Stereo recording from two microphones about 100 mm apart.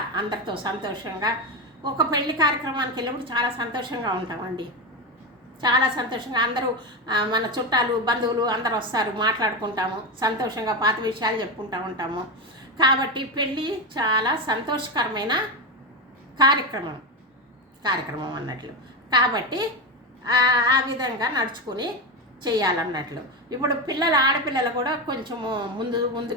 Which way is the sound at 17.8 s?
50° right (ahead or behind).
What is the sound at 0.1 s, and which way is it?
A woman's voice, 50° right (ahead or behind).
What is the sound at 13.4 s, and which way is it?
A woman's voice, 55° right (ahead or behind).